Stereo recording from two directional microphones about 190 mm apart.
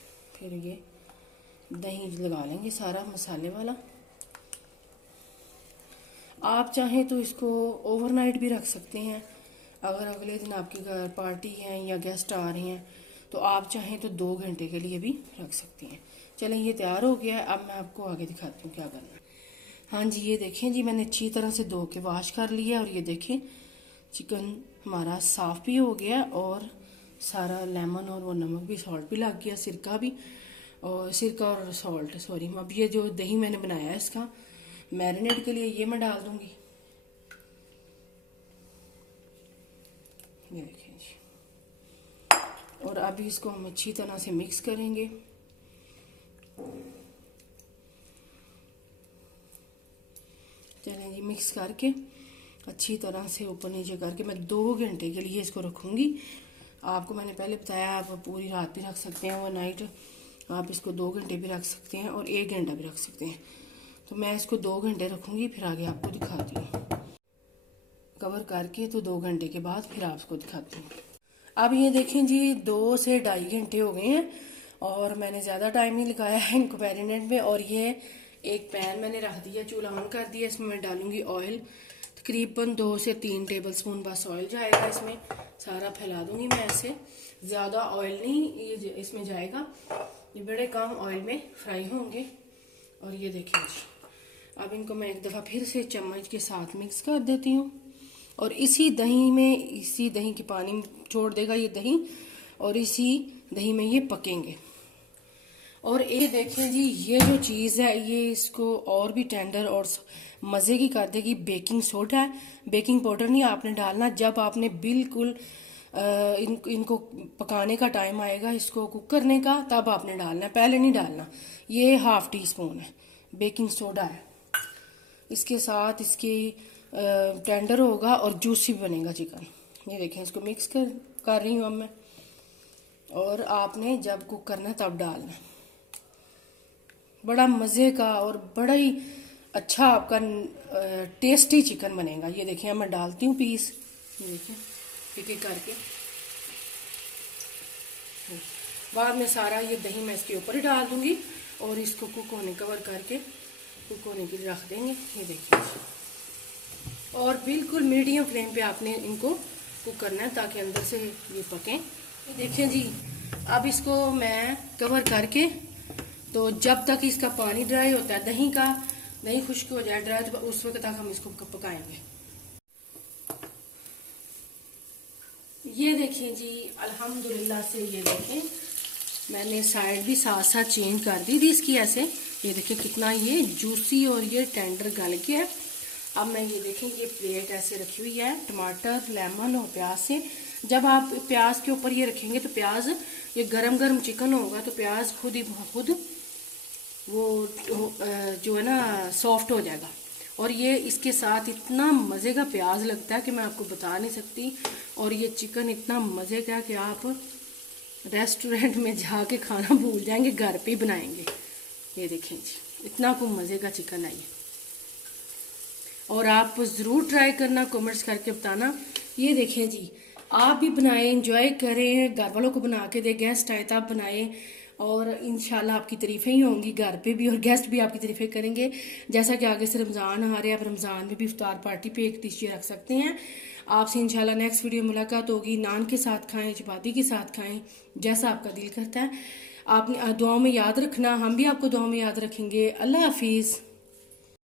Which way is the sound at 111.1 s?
45° left (ahead or behind).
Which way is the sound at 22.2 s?
40° left (ahead or behind).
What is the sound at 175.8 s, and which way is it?
Speech, 55° left (ahead or behind).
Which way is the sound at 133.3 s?
45° left (ahead or behind).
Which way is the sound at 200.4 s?
60° left (ahead or behind).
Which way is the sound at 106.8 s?
50° left (ahead or behind).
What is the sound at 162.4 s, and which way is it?
Speech, 55° left (ahead or behind).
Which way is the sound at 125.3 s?
45° left (ahead or behind).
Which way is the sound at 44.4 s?
45° left (ahead or behind).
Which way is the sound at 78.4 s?
55° left (ahead or behind).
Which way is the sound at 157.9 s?
55° left (ahead or behind).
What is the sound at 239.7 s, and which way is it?
Speech, 55° left (ahead or behind).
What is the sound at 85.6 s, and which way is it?
A woman's voice, 60° left (ahead or behind).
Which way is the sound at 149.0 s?
60° left (ahead or behind).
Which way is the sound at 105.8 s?
60° left (ahead or behind).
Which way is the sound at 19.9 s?
50° left (ahead or behind).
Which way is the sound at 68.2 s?
45° left (ahead or behind).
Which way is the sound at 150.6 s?
60° left (ahead or behind).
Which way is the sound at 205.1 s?
60° left (ahead or behind).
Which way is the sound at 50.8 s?
45° left (ahead or behind).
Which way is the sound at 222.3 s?
50° left (ahead or behind).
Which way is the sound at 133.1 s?
45° left (ahead or behind).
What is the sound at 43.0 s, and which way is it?
Speech, 45° left (ahead or behind).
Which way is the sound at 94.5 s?
50° left (ahead or behind).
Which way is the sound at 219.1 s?
50° left (ahead or behind).